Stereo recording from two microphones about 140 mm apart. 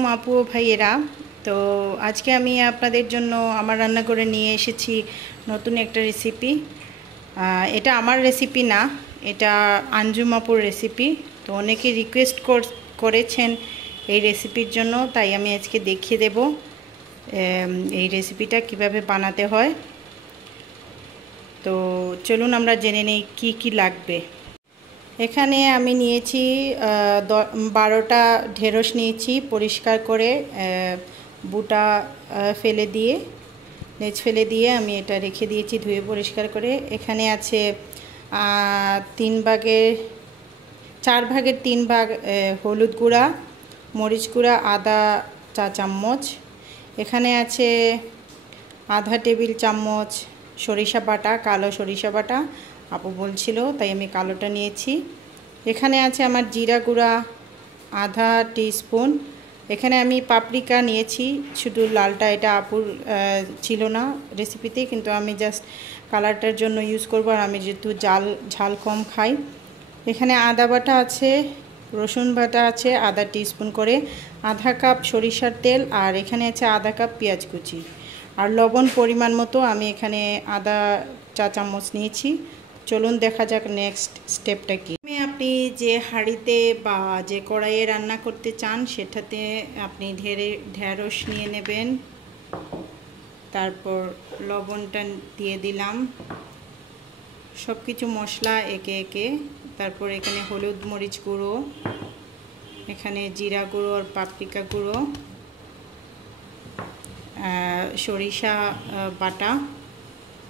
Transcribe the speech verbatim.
আপু ভাইয়েরা, তো আজকে আমি আপনাদের জন্য আমার রান্না করে নিয়ে এসেছি নতুন একটা রেসিপি। এটা আমার রেসিপি না, এটা আঞ্জুম আপুর রেসিপি। তো অনেকে রিকোয়েস্ট করেছেন এই রেসিপির জন্য, তাই আমি আজকে দেখিয়ে দেব এই রেসিপিটা কিভাবে বানাতে হয়। তো চলুন আমরা জেনে নেই কি কি লাগবে। এখানে আমি নিয়েছি বারোটা ঢেঁড়স নিয়েছি পরিষ্কার করে, বুটা ফেলে দিয়ে লেজ ফেলে দিয়ে আমি এটা রেখে দিয়েছি ধুয়ে পরিষ্কার করে। এখানে আছে তিন ভাগের চার ভাগের তিন ভাগ হলুদ গুঁড়া, মরিচ গুঁড়া আধা চা চামচ। এখানে আছে আধা টেবিল চামচ সরিষা বাটা, কালো সরিষা বাটা, আপু বলছিল তাই আমি কালোটা নিয়েছি। এখানে আছে আমার জিরা গুঁড়া আধা টিস্পুন। এখানে আমি পাপরিকা নিয়েছি, শুধু লালটা, এটা আপুর ছিল না রেসিপিতে, কিন্তু আমি জাস্ট কালারটার জন্য ইউজ করব, আর আমি যেহেতু জাল ঝাল কম খাই। এখানে আদা বাটা আছে, রসুন বাটা আছে আধা টিস্পুন করে, আধা কাপ সরিষার তেল, আর এখানে আছে আধা কাপ পেঁয়াজ কুচি, আর লবণ পরিমাণ মতো আমি এখানে আধা চা চামচ নিয়েছি। চলুন দেখা যাক নেক্সট স্টেপটা কি। আপনি যে হাঁড়িতে বা যে কড়াইয়ে রান্না করতে চান সেটাতে আপনি ঢেড়ে ঢেঁড়স নিয়ে নেবেন। তারপর লবণটা দিয়ে দিলাম, সব কিছু মশলা একে একে। তারপর এখানে হলুদ মরিচ গুঁড়ো, এখানে জিরা গুঁড়ো আর পাপরিকা গুঁড়ো, সরিষা বাটা,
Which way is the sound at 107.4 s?
60° right (ahead or behind).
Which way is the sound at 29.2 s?
90° right.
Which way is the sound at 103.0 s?
70° right (ahead or behind).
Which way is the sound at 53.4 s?
20° right (ahead or behind).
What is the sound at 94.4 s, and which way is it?
A woman's voice, 75° right (ahead or behind).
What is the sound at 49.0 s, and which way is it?
Speech, 90° right.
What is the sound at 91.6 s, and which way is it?
Speech, 90° right.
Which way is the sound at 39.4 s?
90° right.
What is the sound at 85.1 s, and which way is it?
A woman's voice, 60° right (ahead or behind).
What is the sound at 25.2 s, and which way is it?
A woman's voice, 15° right (ahead or behind).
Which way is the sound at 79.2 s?
20° right (ahead or behind).